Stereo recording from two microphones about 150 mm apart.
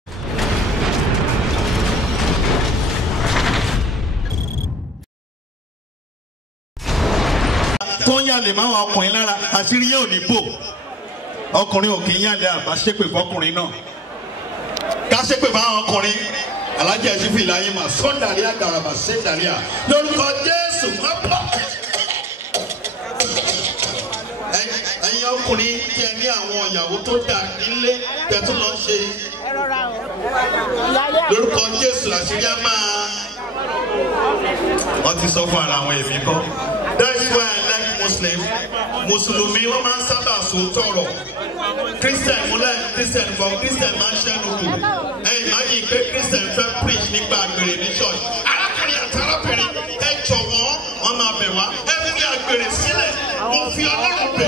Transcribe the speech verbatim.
tó ń yàlè máa wọn ọkùnrin lára àṣírí yóò ní bò ọkùnrin ò kì í yàlè àbá ṣépè fọkùnrin náà ká ṣépè fáwọn ọkùnrin alájà ìṣífì láyé mà sọ́ndàríà gàràbà ṣẹ́ndàríà lórúkọ Jésù má bọ̀. ẹ̀yin ọkùnrin tí ẹ ní àwọn ìyàwó tó dà nílé tẹ̀tún lọ ṣe lórúkọ Jésù àṣírí á máa wọ́n ti sọ fún ara àwọn èmi kọ́. That's why I like Muslim. Mùsùlùmí wọ́n máa ń sábà sòótọ́ ọ̀rọ̀. Christian múlẹ̀ Christian fọ Christian máa ń ṣẹ́nu kù. Ẹ̀yin máa yí pé Christian fẹ́ preach nípa àgbèrè ní church. Arákùnrin àti arábìnrin ẹ jọ̀wọ́ wọ́n máa bẹ̀ wá. Ẹ fi àgbèrè sílẹ̀. Mo fi Ọlọ́run bẹ̀.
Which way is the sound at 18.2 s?
10° right (ahead or behind).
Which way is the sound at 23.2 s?
15° right (ahead or behind).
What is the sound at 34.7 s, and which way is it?
A man's voice, 10° left (ahead or behind).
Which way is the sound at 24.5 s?
15° right (ahead or behind).